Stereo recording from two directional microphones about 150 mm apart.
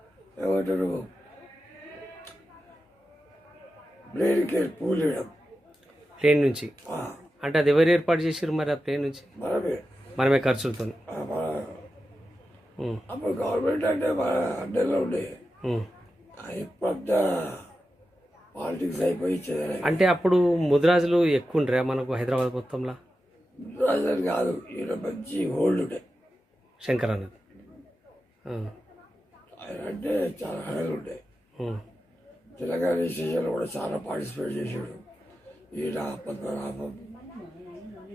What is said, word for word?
ఏమంటారు ప్లేన్కి పూలు వేయడం ప్లేన్ నుంచి అంటే అది ఎవరు ఏర్పాటు చేసారు మరి ఆ ప్లేన్ నుంచి మనమే మనమే ఖర్చులతో అప్పుడు గవర్నమెంట్ అంటే మన అడ్డలో ఉండే ఇప్పుడు పాలిటిక్స్ అయిపోయి అంటే అప్పుడు ముదిరాజులు ఎక్కువ ఉండరా మనకు హైదరాబాద్ మొత్తంలో ముదిరాజులు కాదు ఈయన మంచి ఓల్డ్ ఉండే శంకర్ అన్నది ఆయన అంటే చాలా హైలు ఉండే తెలంగాణ స్టేషన్లో కూడా చాలా పార్టిసిపేట్ చేసాడు ఈయన పద్మనాభం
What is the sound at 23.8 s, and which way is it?
Speech, 15° left (ahead or behind).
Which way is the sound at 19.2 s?
15° left (ahead or behind).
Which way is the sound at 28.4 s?
5° right (ahead or behind).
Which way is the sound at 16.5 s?
15° left (ahead or behind).